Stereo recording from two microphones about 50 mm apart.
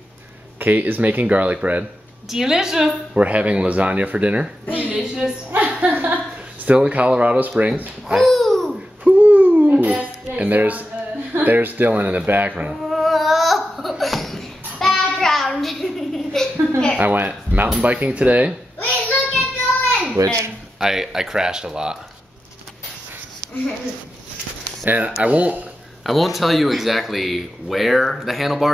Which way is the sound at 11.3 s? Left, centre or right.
Right.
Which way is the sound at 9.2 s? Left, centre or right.
Right.